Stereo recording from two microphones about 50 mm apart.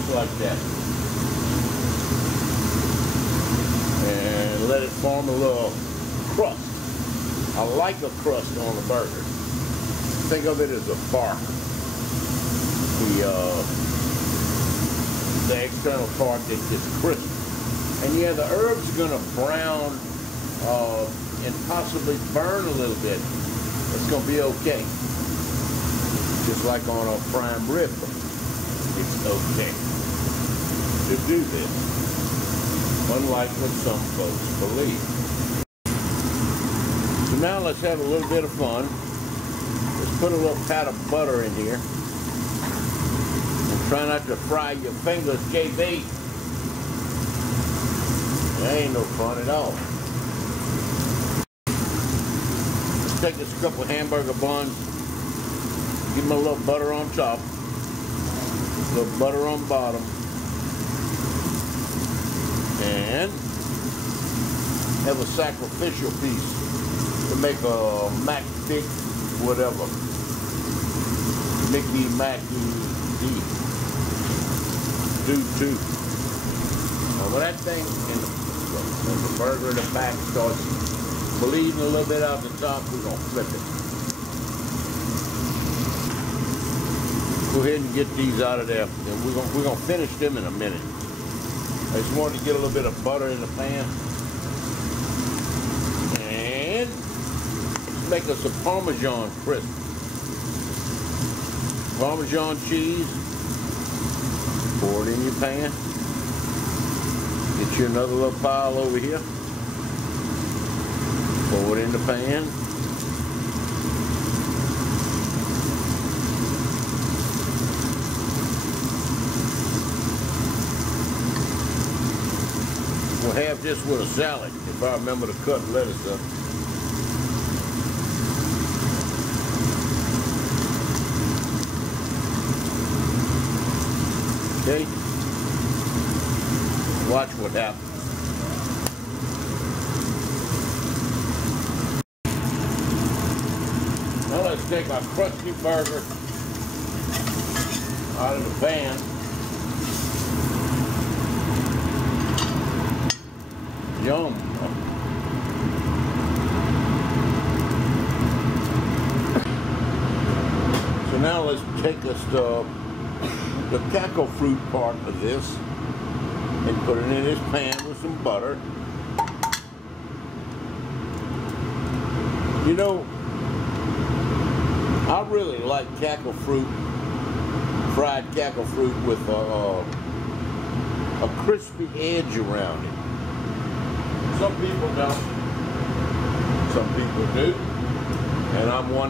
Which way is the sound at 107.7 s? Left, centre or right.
Left.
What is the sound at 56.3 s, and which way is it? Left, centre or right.
Speech, left.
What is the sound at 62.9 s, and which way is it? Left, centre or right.
Speech, left.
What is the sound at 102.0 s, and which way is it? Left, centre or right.
Speech, left.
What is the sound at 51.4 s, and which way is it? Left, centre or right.
Vehicle, centre.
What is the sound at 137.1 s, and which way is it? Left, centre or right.
Speech, left.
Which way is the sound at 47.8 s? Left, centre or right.
Centre.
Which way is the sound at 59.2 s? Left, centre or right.
Left.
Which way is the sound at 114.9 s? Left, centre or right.
Centre.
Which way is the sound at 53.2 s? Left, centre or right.
Left.